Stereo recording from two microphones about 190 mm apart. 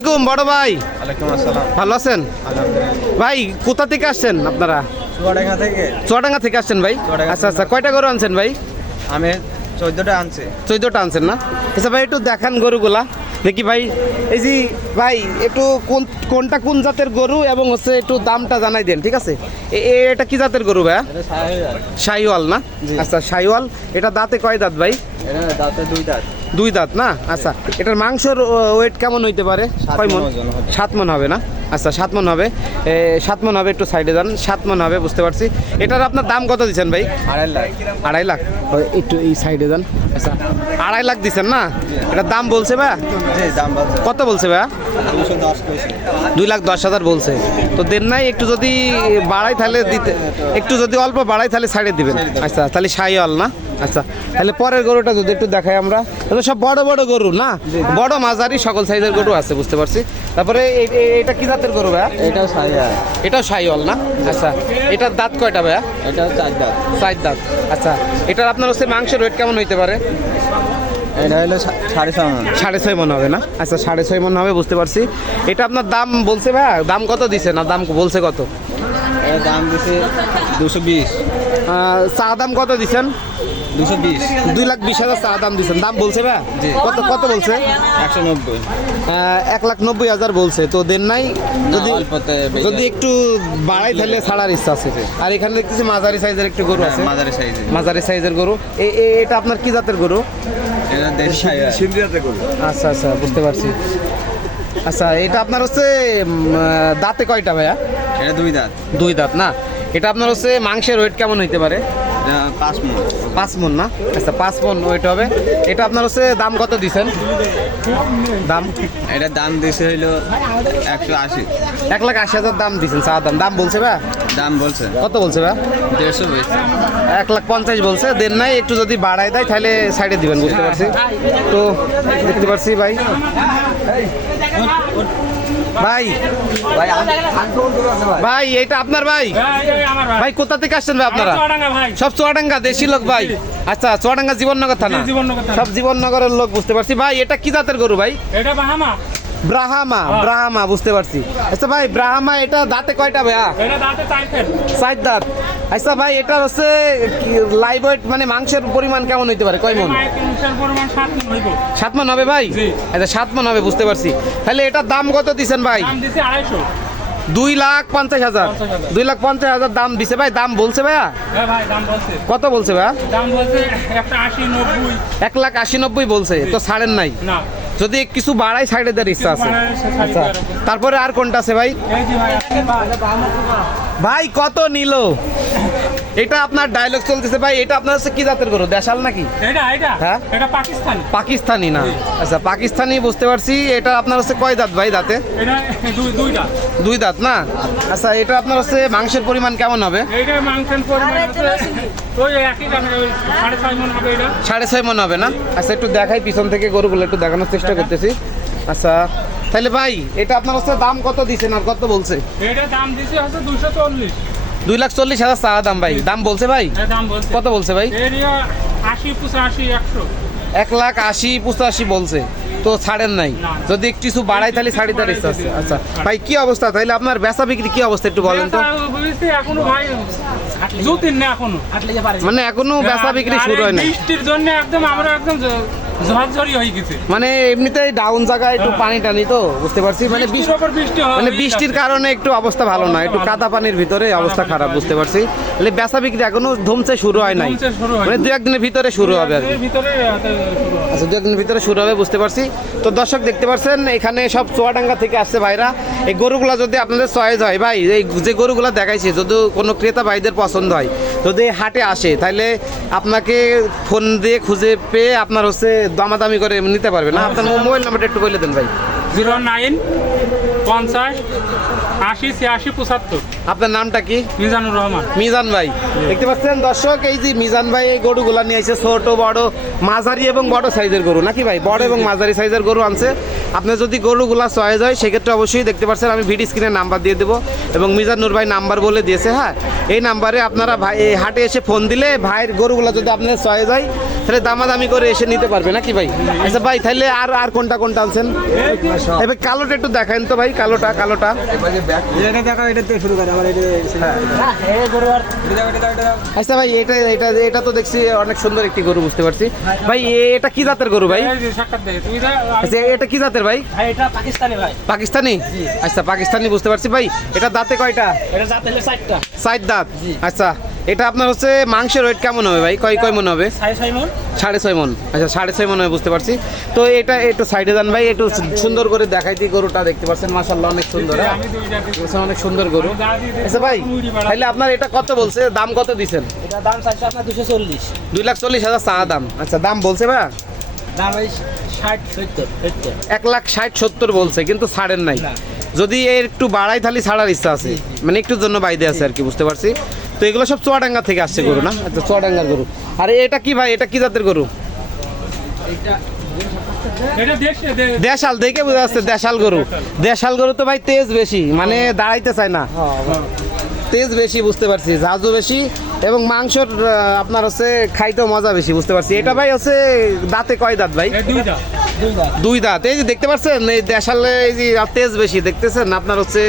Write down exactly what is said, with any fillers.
বড় ভাই ওয়ালাইকুম আসসালাম, ভালো আছেন? আলহামদুলিল্লাহ। ভাই কোথা থেকে আসছেন আপনারা? চুয়াডাঙ্গা থেকে। চুয়াডাঙ্গা থেকে আসছেন ভাই? আচ্ছা আচ্ছা, কয়টা গরু আনছেন ভাই? আমি চোদ্দটা আনছি। চোদ্দটা আনছেন না? আচ্ছা ভাই একটু দেখান গরুগুলা দেখি ভাই। এই যে ভাই একটু কোন কোনটা কোন জাতের গরু এবং হচ্ছে একটু দামটা জানাই দেন, ঠিক আছে? এটা কি জাতের গরু ভাই? শাহিওয়াল না? আচ্ছা শাহিওয়াল। এটা দাঁতে কয় দাঁত ভাই? দাঁতে দুই দাঁত। দুই দাঁত না? আচ্ছা এটার মাংসর ওয়েট কেমন হইতে পারে? কয় মন? সাত মন হবে না? আচ্ছা সাত মন হবে, সাত মন হবে। একটু সাইডে যান, সাত মন হবে, বুঝতে পারছি। এটার আপনার দাম কত দিচ্ছেন ভাই? আড়াই লাখ। আড়াই লাখ, একটু এই সাইডে যান। আচ্ছা আড়াই লাখ দিচ্ছেন না? এটার দাম বলছে ভাই? কত বলছে ভাই? দুই লাখ দশ হাজার বলছে। তো দেন নাই, একটু যদি বাড়াই তাহলে দিতে, একটু যদি অল্প বাড়াই তাহলে সাইডে দিবেন। আচ্ছা তাহলে শাহিওয়াল না? আচ্ছা তাহলে পরের গরুটা যদি একটু দেখাই আমরা। তাহলে সব বড় বড় গরু না? বড় মাঝারি সকল সাইজের গরু আছে, বুঝতে পারছি। তারপরে এটা কি জাতের গরু ভাইয়া? এটাও শাহিওয়াল। এটাও শাহিওয়াল না? আচ্ছা এটার দাঁত কয়টা ভাইয়া? এটাও চার দাঁত। চার দাঁত। আচ্ছা এটার আপনার হচ্ছে মাংসের ওয়েট কেমন হইতে পারে? এটা হলো সাড়ে ছয় মন। সাড়ে ছয় মন হবে না? আচ্ছা সাড়ে ছয় মন হবে, বুঝতে পারছি। এটা আপনার দাম বলছে ভাইয়া? দাম কত দিছে না? দাম বলছে কত? দাম দিছে দুশো বিশ। চা দাম কত দিচ্ছেন? দুশো বিশ। দুই লাখ বিশ হাজার চা দাম দিচ্ছেন। দাম বলছে ভাই কত? কত বলছে? একশো নব্বই। এক লাখ নব্বই হাজার বলছে। তো দেন নাই, যদি যদি একটু বাড়াই তাহলে ছাড়ার ইচ্ছা আছে। আর এখানে দেখতেছি মাঝারি সাইজের একটু গরু আছে। মাঝারি সাইজের মাঝারি সাইজের গরু। এটা আপনার কি জাতের গরু? আচ্ছা আচ্ছা, বুঝতে পারছি। আচ্ছা এটা আপনার হচ্ছে দাঁতে কয়টা ভাইয়া? এটা দুই দাঁত। দুই দাঁত না? এটা আপনার হচ্ছে মাংসের ওয়েট কেমন হইতে পারে? পাঁচ মন। পাঁচ মন না? আচ্ছা পাঁচ মন ওয়েট হবে। এটা আপনার হচ্ছে দাম কত দিচ্ছেন? দাম এটার দাম দিয়েছে হইলো একশো আশি। এক লাখ আশি হাজার দাম দিচ্ছেন চা দাম। দাম বলছে ভাই? দাম বলছে কত বলছে ভাই? দেড়শো বেশি। এক লাখ পঞ্চাশ বলছে। দেন নাই, একটু যদি বাড়াই দেয় তাহলে সাইডে দিবেন, বুঝতে পারছি। তো দেখতে পারছি ভাই। ভাই ভাই এটা আপনার ভাই? ভাই কোথা থেকে আসছেন ভাই আপনারা? সব চুয়াডাঙ্গা দেশি লোক ভাই? আচ্ছা চুয়াডাঙ্গা জীবননগর থানা? সব জীবননগরের লোক, বুঝতে পারছি। ভাই এটা কি জাতের গরু ভাই? এটা ব্রাহ্মা। ব্রাহ্মা। ব্রাহ্মা, বুঝতে পারছি। আচ্ছা ভাই ব্রাহ্মা এটা দাঁতে কয়টা ভাইয়া? চার দাঁত। আচ্ছা ভাই এটা হচ্ছে লাইভ ওয়েট মানে মাংসের পরিমাণ কেমন হইতে পারে? কয় মন? সাত মন হবে ভাই? আচ্ছা সাত মন হবে, বুঝতে পারছি। তাহলে এটার দাম কত দিচ্ছেন ভাই? দুই লাখ পঞ্চাশ হাজার। দুই লাখ পঞ্চাশ হাজার দাম দিছে ভাই। দাম বলছে ভাইয়া? কত বলছে ভাইয়া? এক লাখ আশি নব্বই বলছে। তো ছাড়েন নাই? যদি কিছু বাড়াই সাইডে দেওয়ার ইচ্ছা আছে। আচ্ছা তারপরে আর কোনটা আছে ভাই? ভাই কত নিল? এটা আপনার ডায়লগ চলতেছে ভাই। এটা আপনার হচ্ছে কি জাতের গরু? দেশাল নাকি? হ্যাঁ পাকিস্তানি। পাকিস্তানি না? আচ্ছা পাকিস্তানি, বুঝতে পারছি। এটা আপনার হচ্ছে কয় দাঁত ভাই? দাঁতে দুই দাঁত না? আচ্ছা এটা আপনার হচ্ছে মাংসের পরিমাণ কেমন হবে? সাড়ে ছয় মন হবে না? আচ্ছা একটু দেখাই পিছন থেকে গরুগুলো একটু দেখানোর চেষ্টা করতেছি। আচ্ছা তাহলে ভাই এটা আপনার হচ্ছে দাম কত দিচ্ছেন আর কত বলছে? এটা দাম দিছি হচ্ছে দুইশো চল্লিশ। দুই লাখ চল্লিশ হাজার চাওয়া দাম ভাই, দাম বলছে ভাই? কত বলছে ভাই? আশি পঁচাশি একশো। এক লাখ আশি পঁচাশি বলছে, তো ছাড়েন নাই? যদি একটু কিছু বাড়াই তাহলে শাড়ি তার ইচ্ছা আছে। আচ্ছা ভাই কি অবস্থা তাহলে আপনার বেচা বিক্রি কি অবস্থা একটু বলেন তো? এখনো ভাই জুতিন না, এখনো মানে এখনো বেচা বিক্রি শুরু হয় না। বৃষ্টির জন্য একদম আমরা একদম ঝরঝরি হয়ে গেছে, মানে এমনিতেই ডাউন জায়গায় একটু পানি টানি তো বুঝতে পারছি, মানে মানে বৃষ্টির কারণে একটু অবস্থা ভালো না, একটু কাদা পানির ভিতরে অবস্থা খারাপ বুঝতে পারছি। তাহলে বেচা বিক্রি এখনো ধুমছে শুরু হয় নাই, মানে দু একদিনের ভিতরে শুরু হবে আর কি। আচ্ছা দু একদিনের ভিতরে শুরু হবে বুঝতে পারছি। তো দর্শক দেখতে পাচ্ছেন এখানে সব চুয়াডাঙ্গা থেকে আসছে ভাইরা। এই গরুগুলা যদি আপনাদের চয়েস হয় ভাই, এই যে গরুগুলা দেখাইছে যদি কোনো ক্রেতা ভাইদের পছন্দ হয়, যদি হাটে আসে তাহলে আপনাকে ফোন দিয়ে খুঁজে পেয়ে আপনার হচ্ছে দামাদামি করে নিতে পারবে না? আপনার মোবাইল নাম্বারটা একটু বলে দেন ভাই। জিরো নাইন পঞ্চাশ আশি ছিয়াশি পঁচাত্তর। আপনার নামটা কি? মিজানুর রহমান। মিজান ভাই দেখতে পাচ্ছেন দর্শক, এই যে মিজান ভাই এই গরুগুলা নিয়ে আসছে, ছোট বড় মাঝারি এবং বড় সাইজের গরু নাকি ভাই? বড় এবং মাঝারি সাইজের গরু আনছে। আপনার যদি গরুগুলা চয়েস হয় সেক্ষেত্রে অবশ্যই দেখতে পাচ্ছেন আমি ভিডিও স্ক্রিনে নাম্বার দিয়ে দেবো এবং মিজানুর ভাই নাম্বার বলে দিয়েছে। হ্যাঁ এই নাম্বারে আপনারা ভাই এই হাটে এসে ফোন দিলে ভাইয়ের গরুগুলা যদি আপনাদের চয়েস হয় তাহলে দামাদামি করে এসে নিতে পারবে নাকি ভাই? আচ্ছা ভাই তাহলে আর আর কোনটা কোনটা আনছেন? এবার কালোটা একটু দেখান তো ভাই, কালোটা কালোটা আচ্ছা ভাই এটা এটা এটা তো দেখছি অনেক সুন্দর একটি গরু বুঝতে পারছি ভাই। এটা কি জাতের গরু ভাই? আচ্ছা এটা কি জাতের ভাই? পাকিস্তানি ভাই। পাকিস্তানি? আচ্ছা পাকিস্তানি বুঝতে পারছি ভাই। এটা দাঁতে কয়টা? এটা দাঁত হলো চারটা। চার দাঁত। আচ্ছা এটা আপনার হচ্ছে মাংসের ওয়েট কেমন হবে ভাই? কয় কয় মন হবে? সাড়ে ছয় মন। সাড়ে ছয় মন। আচ্ছা সাড়ে ছয় মন হবে বুঝতে পারছি। তো এটা একটু সাইডে যান ভাই, একটু সুন্দর করে দেখাইতে গরুটা দেখতে পাচ্ছেন মাশাআল্লাহ অনেক সুন্দর, অনেক সুন্দর গরু। আচ্ছা ভাই তাহলে আপনার এটা কত বলছে, দাম কত দিচ্ছেন? এটা দাম চাইছে আপনার দুশো চল্লিশ। দুই লাখ চল্লিশ হাজার চা দাম। আচ্ছা দাম বলছে ভাই? দাম এই ষাট সত্তর। এক লাখ ষাট সত্তর বলছে কিন্তু ছাড়েন নাই। যদি একটু বাড়াই তাহলে ছাড়ার ইচ্ছা আছে, মানে একটুর জন্য বাইরে আছে আর কি বুঝতে পারছি। তো এগুলো সব চুয়াডাঙ্গা থেকে আসছে গরু না? আচ্ছা চুয়াডাঙ্গার গরু। আর এটা কি ভাই, এটা কি জাতের গরু? দেশাল দেখে বোঝা যাচ্ছে দেশাল গরু। দেশাল গরু তো ভাই তেজ বেশি, মানে দাঁড়াইতে চায় না, তেজ বেশি বুঝতে পারছি, ঝাঁঝু বেশি এবং মাংসর আপনার হচ্ছে খাইতেও মজা বেশি বুঝতে পারছি। এটা ভাই হচ্ছে দাঁতে কয় দাঁত ভাই? দুই দাঁত। এই যে দেখতে পাচ্ছেন এই দেশালে এই যে তেজ বেশি দেখতেছেন আপনার হচ্ছে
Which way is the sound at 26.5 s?
5° left (ahead or behind).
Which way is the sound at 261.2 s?
10° left (ahead or behind).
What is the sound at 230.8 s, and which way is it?
Speech, 5° left (ahead or behind).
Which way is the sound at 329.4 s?
20° left (ahead or behind).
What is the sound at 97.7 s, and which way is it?
Speech, 10° left (ahead or behind).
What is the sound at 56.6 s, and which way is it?
A man's voice, 25° left (ahead or behind).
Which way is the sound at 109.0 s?
5° left (ahead or behind).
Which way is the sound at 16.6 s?
40° left (ahead or behind).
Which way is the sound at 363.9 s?
20° left (ahead or behind).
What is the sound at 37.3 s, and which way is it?
Speech, 10° right (ahead or behind).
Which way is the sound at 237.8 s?
15° left (ahead or behind).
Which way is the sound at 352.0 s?
20° right (ahead or behind).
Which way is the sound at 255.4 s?
5° right (ahead or behind).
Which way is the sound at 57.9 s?
Centre (ahead or behind).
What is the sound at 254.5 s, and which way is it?
Speech, 10° left (ahead or behind).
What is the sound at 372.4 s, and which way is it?
Speech, centre (ahead or behind).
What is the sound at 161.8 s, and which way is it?
A man's voice, 5° right (ahead or behind).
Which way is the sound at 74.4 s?
10° left (ahead or behind).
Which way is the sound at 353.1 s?
5° left (ahead or behind).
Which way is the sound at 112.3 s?
50° left (ahead or behind).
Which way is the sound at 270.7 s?
Centre (ahead or behind).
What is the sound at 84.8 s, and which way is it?
Speech, 30° left (ahead or behind).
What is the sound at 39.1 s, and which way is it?
Speech, 40° right (ahead or behind).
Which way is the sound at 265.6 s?
15° left (ahead or behind).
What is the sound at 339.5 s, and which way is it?
Speech, 15° left (ahead or behind).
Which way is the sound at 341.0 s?
20° right (ahead or behind).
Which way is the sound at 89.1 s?
20° left (ahead or behind).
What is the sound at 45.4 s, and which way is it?
Speech, 35° right (ahead or behind).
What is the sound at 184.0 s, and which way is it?
A man's voice, 15° left (ahead or behind).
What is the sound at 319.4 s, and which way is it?
Speech, centre (ahead or behind).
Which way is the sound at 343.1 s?
5° left (ahead or behind).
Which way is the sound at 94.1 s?
25° left (ahead or behind).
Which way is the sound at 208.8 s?
5° left (ahead or behind).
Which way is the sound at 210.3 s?
15° left (ahead or behind).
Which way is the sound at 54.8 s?
10° right (ahead or behind).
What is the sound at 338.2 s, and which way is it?
Speech, centre (ahead or behind).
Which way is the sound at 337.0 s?
25° right (ahead or behind).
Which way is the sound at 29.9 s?
10° left (ahead or behind).